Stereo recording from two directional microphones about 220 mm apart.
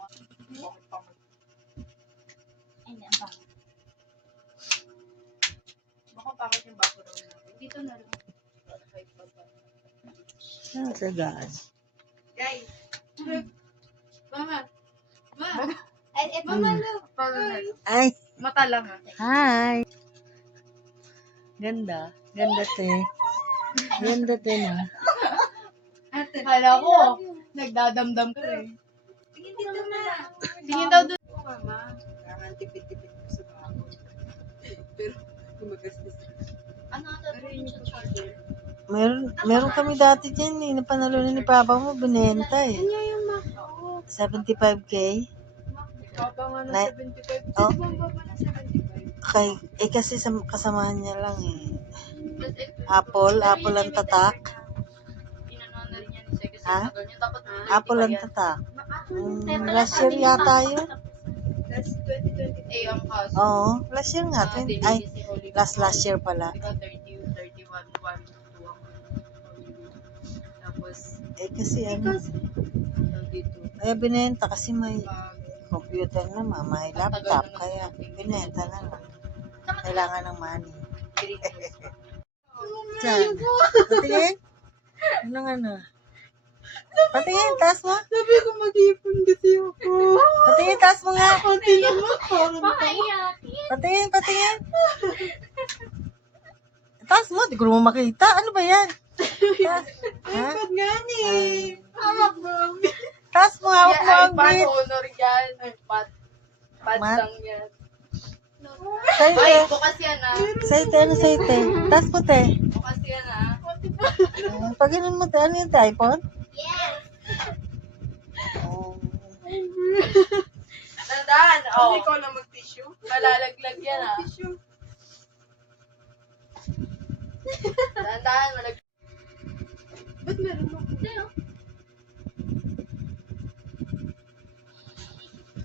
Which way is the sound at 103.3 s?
5° right (ahead or behind).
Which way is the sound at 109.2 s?
15° right (ahead or behind).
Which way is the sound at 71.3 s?
15° right (ahead or behind).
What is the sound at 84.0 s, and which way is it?
Speech, 15° right (ahead or behind).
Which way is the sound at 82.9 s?
15° right (ahead or behind).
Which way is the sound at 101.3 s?
10° right (ahead or behind).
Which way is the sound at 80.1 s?
15° right (ahead or behind).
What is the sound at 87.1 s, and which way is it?
Speech, 10° right (ahead or behind).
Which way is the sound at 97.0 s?
5° right (ahead or behind).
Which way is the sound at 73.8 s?
20° right (ahead or behind).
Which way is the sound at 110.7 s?
25° right (ahead or behind).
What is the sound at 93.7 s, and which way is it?
A woman's voice, 10° right (ahead or behind).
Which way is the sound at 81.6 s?
15° right (ahead or behind).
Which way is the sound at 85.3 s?
10° right (ahead or behind).